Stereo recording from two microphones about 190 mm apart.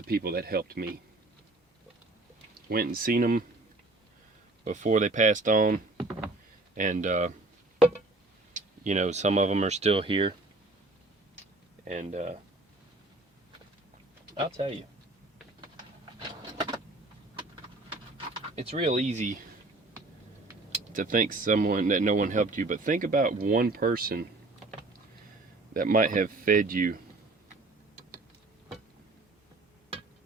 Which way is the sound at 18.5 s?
35° right (ahead or behind).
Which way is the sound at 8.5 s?
40° right (ahead or behind).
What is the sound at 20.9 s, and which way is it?
Speech, 45° right (ahead or behind).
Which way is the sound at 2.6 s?
50° right (ahead or behind).